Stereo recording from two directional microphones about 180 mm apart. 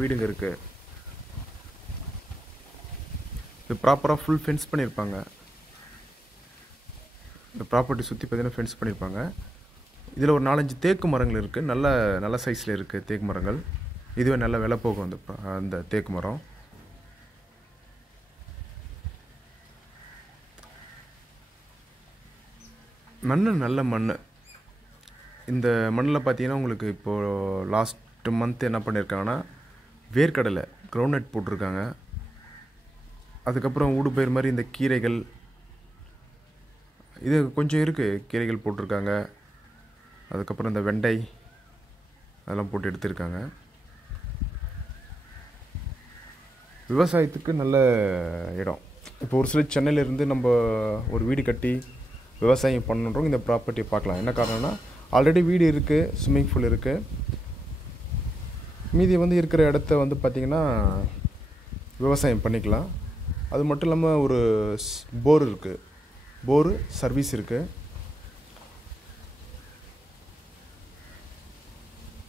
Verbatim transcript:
வீடுங்க இருக்குது. இது ப்ராப்பராக ஃபுல் ஃபென்ஸ் பண்ணியிருப்பாங்க. இந்த ப்ராப்பர்ட்டி சுற்றி பார்த்தீங்கன்னா ஃபென்ஸ் பண்ணியிருப்பாங்க. இதில் ஒரு நாலஞ்சு தேக்கு மரங்கள் இருக்குது. நல்ல நல்ல சைஸில் இருக்குது தேக்கு மரங்கள். இதுவே நல்ல விலை போகும் அந்த அந்த தேக்கு மரம். மண் நல்ல மண். இந்த மண்ணில் பார்த்தீங்கன்னா உங்களுக்கு இப்போது லாஸ்ட் மந்த் என்ன பண்ணியிருக்காங்கன்னா வேர்க்கடலை கிரவுண்ட்நட் போட்டிருக்காங்க. அதுக்கப்புறம் ஊடுபயிர் மாதிரி இந்த கீரைகள் இது கொஞ்சம் இருக்குது, கீரைகள் போட்டிருக்காங்க. அதுக்கப்புறம் இந்த வெண்டை அதெல்லாம் போட்டு எடுத்திருக்காங்க. விவசாயத்துக்கு நல்ல இடம். இப்போ ஒரு சில சென்னையிலேருந்து நம்ம ஒரு வீடு கட்டி விவசாயம் பண்ணுறோம், இந்த ப்ராப்பர்ட்டியை பார்க்கலாம். என்ன காரணம்னா ஆல்ரெடி வீடு இருக்குது, ஸ்விம்மிங் பூல் இருக்குது. மீதி வந்து இருக்கிற இடத்த வந்து பார்த்திங்கன்னா விவசாயம் பண்ணிக்கலாம். அது மட்டும் இல்லாமல் ஒரு போர் இருக்குது, போரு சர்வீஸ் இருக்குது.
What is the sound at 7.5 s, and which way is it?
A man's voice, centre (ahead or behind).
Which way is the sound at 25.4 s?
Centre (ahead or behind).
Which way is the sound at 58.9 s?
Centre (ahead or behind).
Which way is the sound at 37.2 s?
Centre (ahead or behind).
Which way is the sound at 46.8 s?
5° right (ahead or behind).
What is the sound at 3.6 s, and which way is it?
A man's voice, centre (ahead or behind).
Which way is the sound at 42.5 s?
Centre (ahead or behind).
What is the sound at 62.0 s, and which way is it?
A man's voice, centre (ahead or behind).